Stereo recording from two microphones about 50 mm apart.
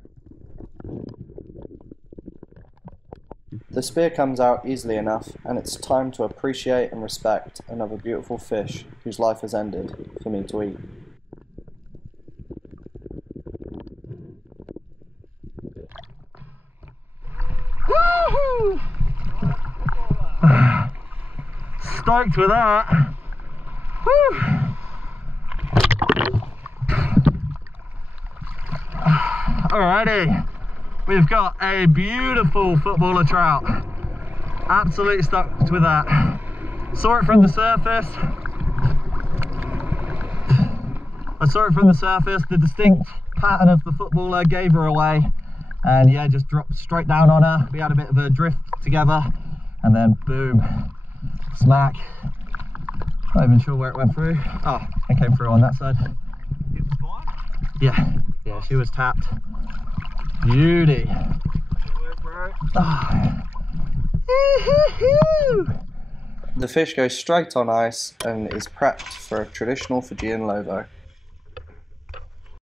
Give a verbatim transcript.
The spear comes out easily enough, and it's time to appreciate and respect another beautiful fish whose life has ended for me to eat. Woohoo! Stoked with that! Woo! Alrighty, we've got a beautiful footballer trout. Absolutely stoked with that. Saw it from the surface. I saw it from the surface. The distinct pattern of the footballer gave her away, and yeah, just dropped straight down on her. We had a bit of a drift together, and then boom, smack. Not even sure where it went through. Oh, it came through on that side. It was fine? Yeah, yeah, she was tapped. Beauty. Good work, bro. Oh. The fish goes straight on ice and is prepped for a traditional Fijian lovo.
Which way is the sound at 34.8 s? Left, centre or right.
Right.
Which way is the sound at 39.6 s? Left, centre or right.
Right.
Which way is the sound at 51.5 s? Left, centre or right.
Right.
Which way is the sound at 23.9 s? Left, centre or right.
Right.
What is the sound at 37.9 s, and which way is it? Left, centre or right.
A man's voice, right.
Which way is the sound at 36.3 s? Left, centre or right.
Right.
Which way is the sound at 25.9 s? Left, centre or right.
Right.